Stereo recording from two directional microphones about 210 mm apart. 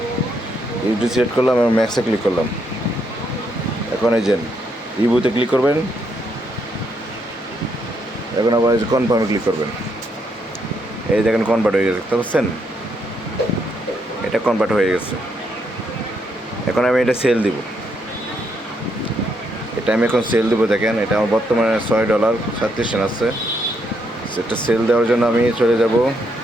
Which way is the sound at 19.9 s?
5° right (ahead or behind).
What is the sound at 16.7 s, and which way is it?
Speech, centre (ahead or behind).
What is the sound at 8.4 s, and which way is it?
Speech, 15° right (ahead or behind).